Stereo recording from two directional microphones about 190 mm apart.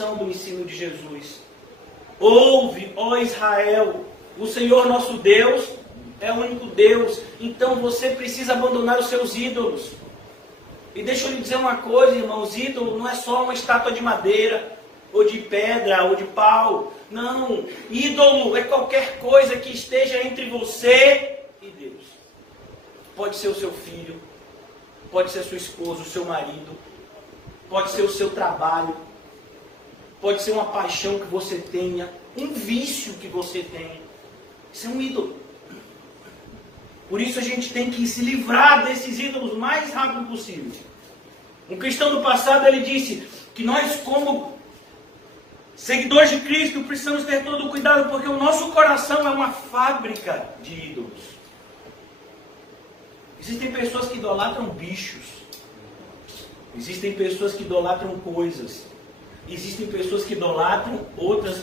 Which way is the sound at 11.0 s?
Centre (ahead or behind).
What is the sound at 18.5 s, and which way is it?
A man's voice, centre (ahead or behind).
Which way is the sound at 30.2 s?
Centre (ahead or behind).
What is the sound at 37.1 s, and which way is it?
A man's voice, centre (ahead or behind).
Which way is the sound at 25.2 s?
Centre (ahead or behind).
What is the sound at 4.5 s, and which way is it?
A man's voice, centre (ahead or behind).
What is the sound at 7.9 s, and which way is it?
A man's voice, centre (ahead or behind).